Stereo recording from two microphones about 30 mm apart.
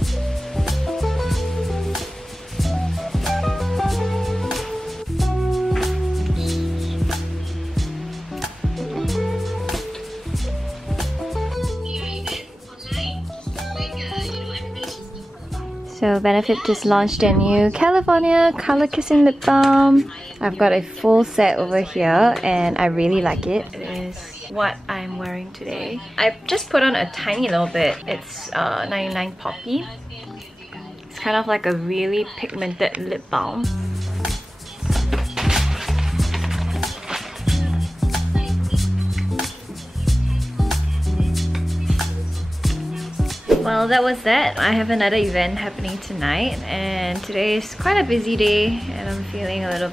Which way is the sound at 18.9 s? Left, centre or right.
Right.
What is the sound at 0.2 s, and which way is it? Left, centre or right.
Music, centre.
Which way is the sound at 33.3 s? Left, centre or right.
Centre.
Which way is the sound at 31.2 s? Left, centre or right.
Centre.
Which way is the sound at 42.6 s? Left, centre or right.
Centre.